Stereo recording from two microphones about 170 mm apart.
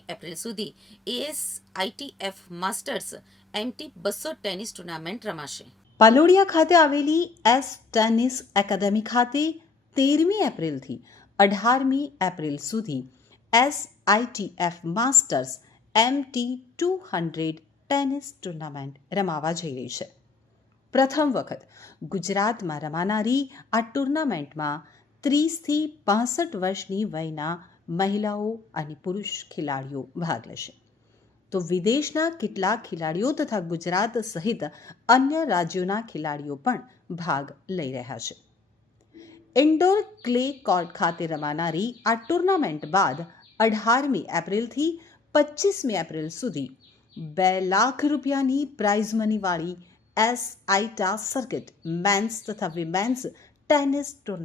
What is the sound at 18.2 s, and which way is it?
A woman's voice, 20° left (ahead or behind).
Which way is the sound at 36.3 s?
20° left (ahead or behind).